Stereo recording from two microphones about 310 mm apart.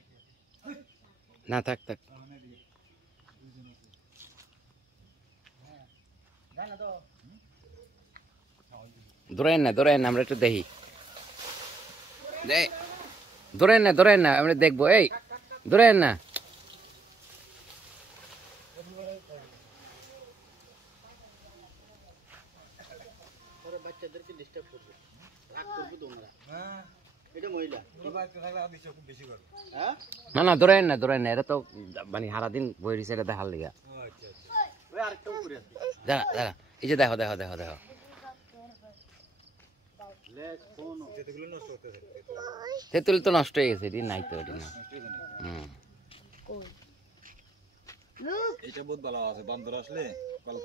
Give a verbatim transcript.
না থাক থাক ধরেন না ধরেন না আমরা একটু দেখি ধরেন না ধরেন না আমরা দেখবো এই ধরেন না বাচ্চাদেরকে ডিস্টার্ব করবে রাগ করবে তোমরা হ্যাঁ এটা মহিলা এবার থাকলে আমি খুব বেশি করব হ্যাঁ না না ধরেন না ধরেন না এটা তো মানে সারা দিন বই রিসে এটা দেখার লাগা আচ্ছা আচ্ছা ওই আরেকটা উপরে আছে দাঁড়া দাঁড়া এই যে দেখো দেখো দেখো দেখো লেট ফোন যেগুলো নষ্ট হতে থাকে তেতুল তো নষ্ট হয়ে গেছে এটি নাই তো এটি না হুম কই এটা বহুত ভালো আছে বান্দর আসলে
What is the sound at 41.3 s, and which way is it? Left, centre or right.
Speech, right.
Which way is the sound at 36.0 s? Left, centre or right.
Centre.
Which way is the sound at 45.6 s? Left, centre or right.
Centre.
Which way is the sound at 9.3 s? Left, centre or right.
Centre.